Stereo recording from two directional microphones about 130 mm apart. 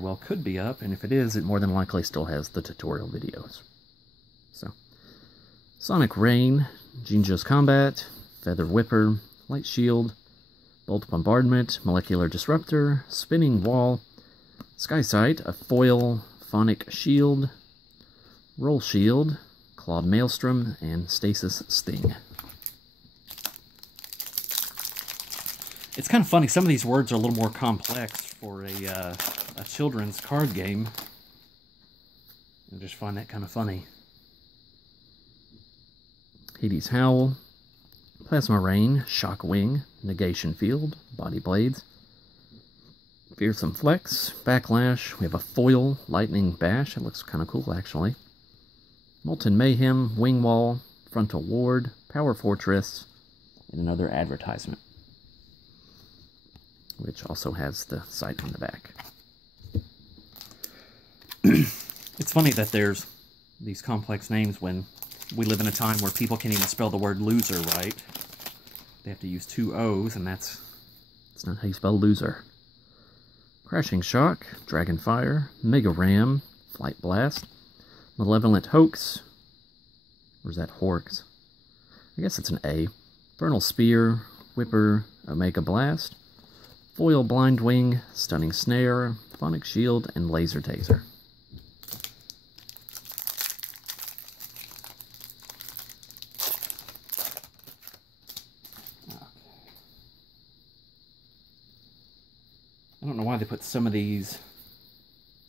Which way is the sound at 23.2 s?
Centre (ahead or behind).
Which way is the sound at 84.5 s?
10° left (ahead or behind).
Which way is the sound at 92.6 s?
5° right (ahead or behind).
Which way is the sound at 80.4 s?
15° left (ahead or behind).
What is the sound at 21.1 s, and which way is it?
Speech, 10° left (ahead or behind).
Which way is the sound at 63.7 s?
Centre (ahead or behind).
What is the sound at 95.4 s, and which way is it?
Crumpling, 10° right (ahead or behind).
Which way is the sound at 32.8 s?
5° right (ahead or behind).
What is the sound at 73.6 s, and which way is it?
Speech, 5° left (ahead or behind).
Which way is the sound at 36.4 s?
5° left (ahead or behind).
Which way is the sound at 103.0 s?
10° right (ahead or behind).